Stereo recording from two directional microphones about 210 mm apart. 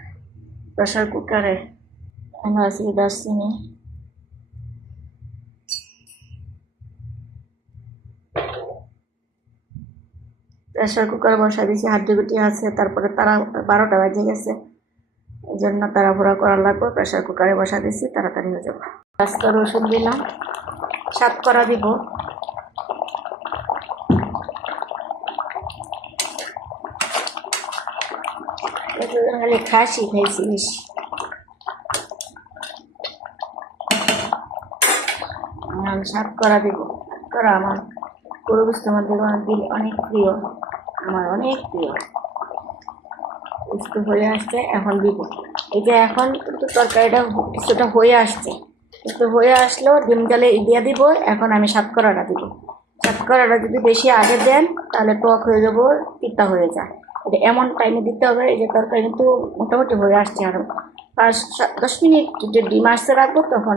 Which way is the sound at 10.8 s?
15° right (ahead or behind).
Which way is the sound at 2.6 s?
20° right (ahead or behind).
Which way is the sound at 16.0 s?
15° right (ahead or behind).